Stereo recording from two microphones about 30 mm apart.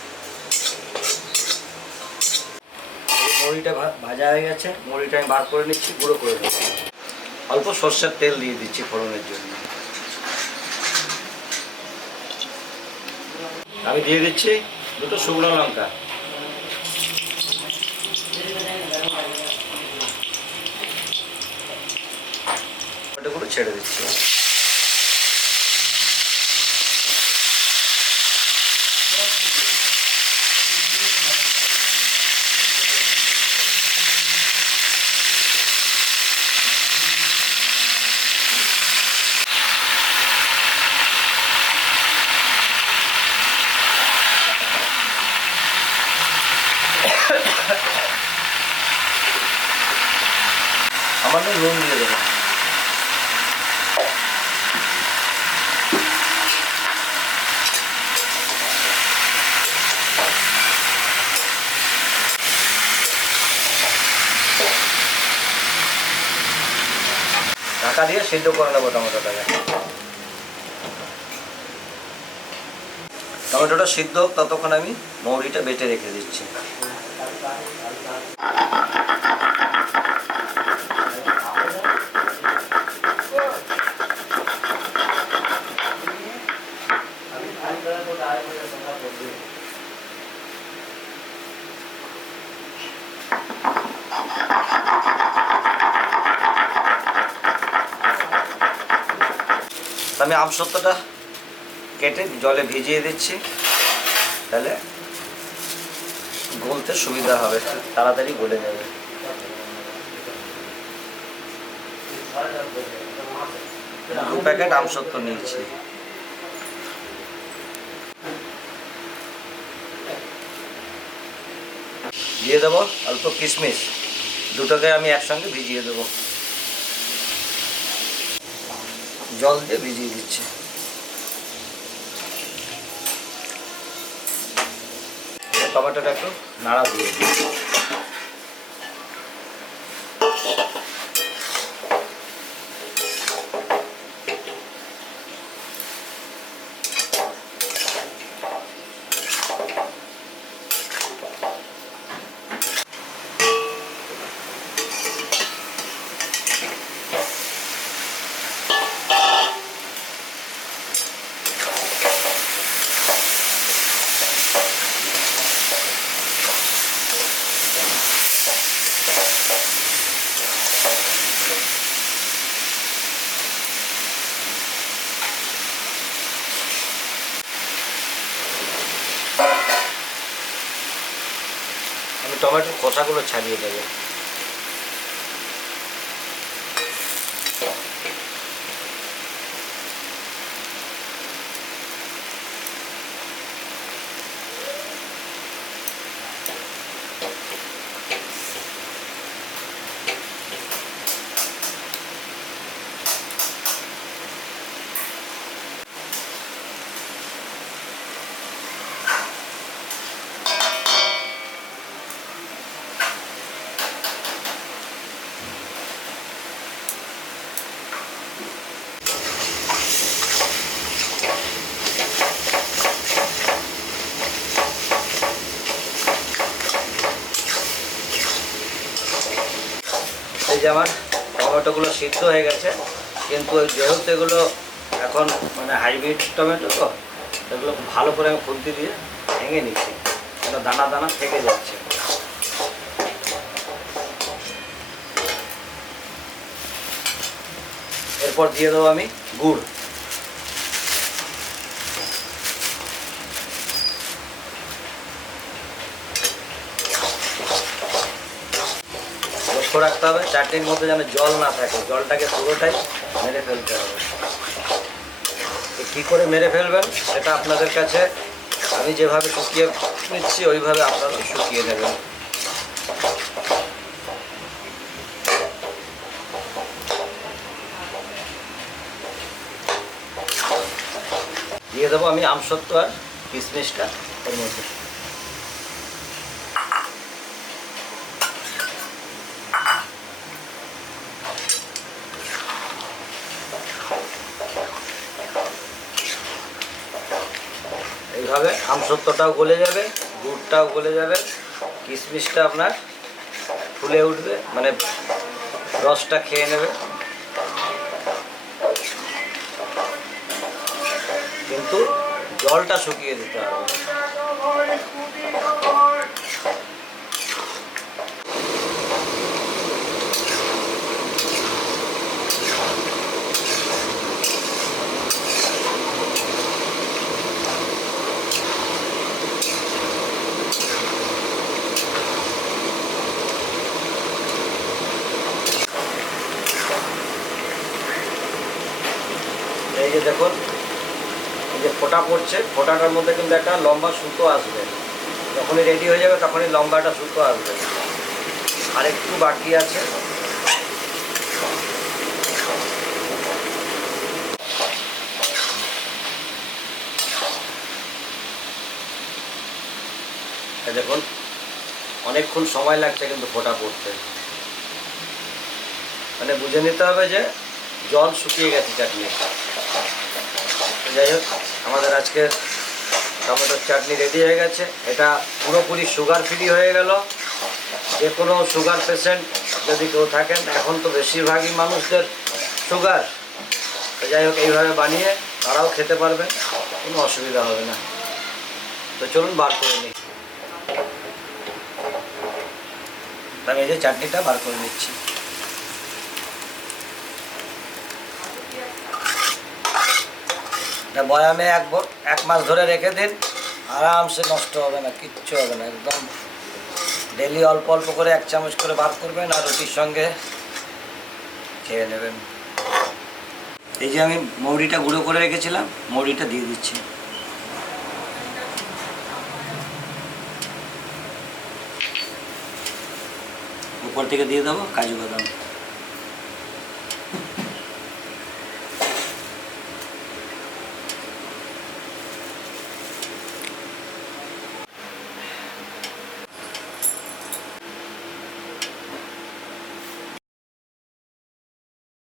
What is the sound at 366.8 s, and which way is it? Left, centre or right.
Speech, centre.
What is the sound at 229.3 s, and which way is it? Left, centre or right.
Stir, centre.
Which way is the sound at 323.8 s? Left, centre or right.
Left.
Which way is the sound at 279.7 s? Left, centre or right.
Centre.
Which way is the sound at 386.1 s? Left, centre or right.
Centre.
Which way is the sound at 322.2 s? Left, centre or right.
Centre.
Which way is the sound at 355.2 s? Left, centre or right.
Left.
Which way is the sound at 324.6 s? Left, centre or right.
Left.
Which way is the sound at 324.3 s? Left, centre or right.
Centre.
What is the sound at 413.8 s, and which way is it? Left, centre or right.
Cutlery, centre.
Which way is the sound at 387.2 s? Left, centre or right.
Left.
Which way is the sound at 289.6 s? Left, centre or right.
Centre.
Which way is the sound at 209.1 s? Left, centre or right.
Left.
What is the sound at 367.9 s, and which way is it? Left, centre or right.
Speech, left.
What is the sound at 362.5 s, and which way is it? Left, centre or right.
Speech, centre.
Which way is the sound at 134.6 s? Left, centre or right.
Centre.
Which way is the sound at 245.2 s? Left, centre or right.
Centre.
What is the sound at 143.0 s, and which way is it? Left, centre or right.
Dishes, centre.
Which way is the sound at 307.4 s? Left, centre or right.
Centre.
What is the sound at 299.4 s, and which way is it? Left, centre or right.
Cutlery, centre.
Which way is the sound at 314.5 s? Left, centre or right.
Centre.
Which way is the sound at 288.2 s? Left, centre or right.
Centre.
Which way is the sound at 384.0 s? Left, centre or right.
Left.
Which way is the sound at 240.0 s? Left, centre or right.
Centre.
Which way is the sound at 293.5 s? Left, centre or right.
Centre.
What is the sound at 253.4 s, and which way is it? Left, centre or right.
Bird flight, centre.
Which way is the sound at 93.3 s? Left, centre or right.
Centre.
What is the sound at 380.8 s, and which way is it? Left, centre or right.
Speech, left.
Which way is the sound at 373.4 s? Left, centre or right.
Centre.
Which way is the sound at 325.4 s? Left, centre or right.
Left.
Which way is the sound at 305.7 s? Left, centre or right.
Centre.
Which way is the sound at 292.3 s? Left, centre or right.
Centre.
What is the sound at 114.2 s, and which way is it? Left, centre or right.
Speech, centre.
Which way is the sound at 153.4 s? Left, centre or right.
Centre.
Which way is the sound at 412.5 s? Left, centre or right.
Centre.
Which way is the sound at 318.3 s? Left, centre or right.
Left.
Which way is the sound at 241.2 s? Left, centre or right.
Centre.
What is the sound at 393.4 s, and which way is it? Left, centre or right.
Speech, centre.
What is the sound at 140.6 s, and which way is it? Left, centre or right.
Stir, centre.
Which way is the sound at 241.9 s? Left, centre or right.
Centre.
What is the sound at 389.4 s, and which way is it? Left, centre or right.
Dishes, left.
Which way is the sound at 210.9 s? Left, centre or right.
Centre.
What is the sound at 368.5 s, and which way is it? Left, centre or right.
Frying, left.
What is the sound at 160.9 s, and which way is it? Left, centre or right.
Stir, centre.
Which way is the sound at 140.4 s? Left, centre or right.
Centre.